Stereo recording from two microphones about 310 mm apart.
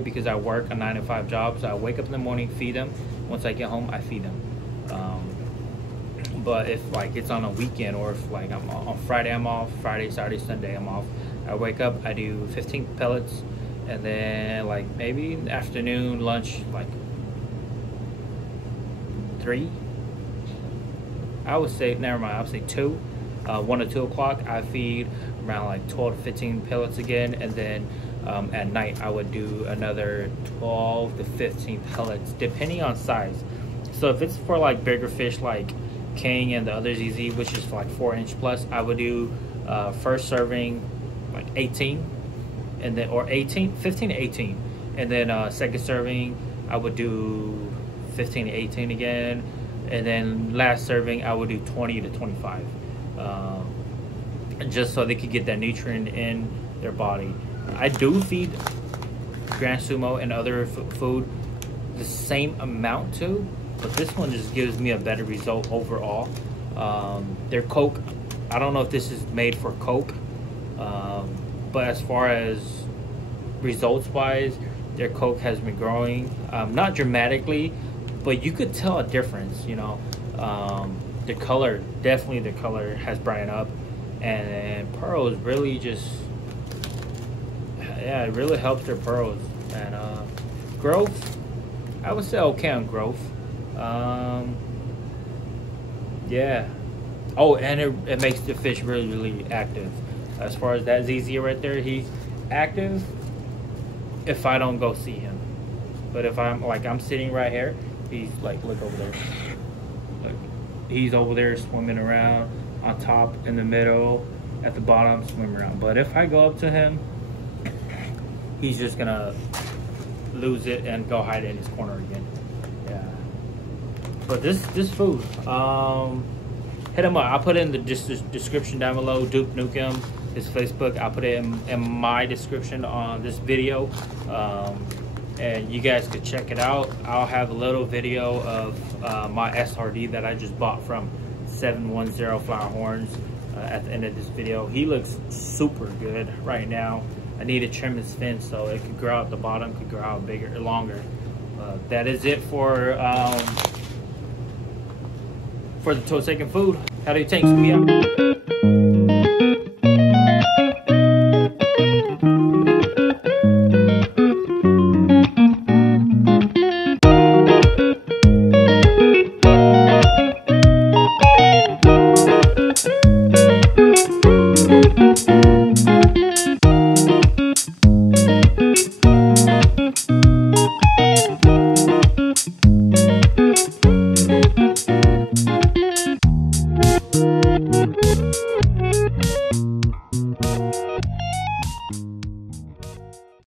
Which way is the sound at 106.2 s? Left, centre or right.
Centre.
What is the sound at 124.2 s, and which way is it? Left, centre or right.
A man's voice, centre.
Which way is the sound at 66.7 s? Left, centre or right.
Centre.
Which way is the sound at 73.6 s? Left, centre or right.
Centre.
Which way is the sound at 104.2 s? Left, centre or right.
Centre.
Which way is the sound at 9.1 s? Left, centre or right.
Centre.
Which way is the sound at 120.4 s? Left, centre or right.
Centre.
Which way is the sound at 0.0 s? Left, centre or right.
Centre.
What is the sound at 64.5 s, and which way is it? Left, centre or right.
Speech, centre.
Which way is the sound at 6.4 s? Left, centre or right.
Centre.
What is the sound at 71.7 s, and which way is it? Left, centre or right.
Speech, centre.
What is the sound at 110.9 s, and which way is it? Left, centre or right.
Speech, right.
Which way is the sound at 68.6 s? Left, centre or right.
Centre.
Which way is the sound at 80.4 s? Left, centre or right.
Centre.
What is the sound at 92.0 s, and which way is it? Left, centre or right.
Speech, centre.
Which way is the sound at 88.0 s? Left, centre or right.
Centre.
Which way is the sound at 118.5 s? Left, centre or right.
Centre.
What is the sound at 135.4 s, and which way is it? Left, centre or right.
Speech, centre.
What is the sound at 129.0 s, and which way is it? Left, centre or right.
Speech, centre.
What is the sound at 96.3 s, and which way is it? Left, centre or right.
Speech, centre.